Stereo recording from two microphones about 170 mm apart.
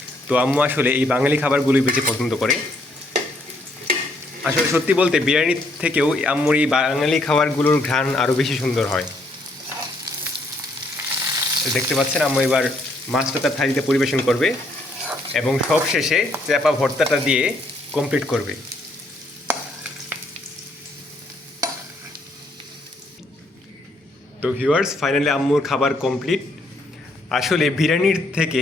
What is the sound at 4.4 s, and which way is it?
Speech, 10° right (ahead or behind).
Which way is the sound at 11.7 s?
Centre (ahead or behind).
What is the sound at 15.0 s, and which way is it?
A man's voice, centre (ahead or behind).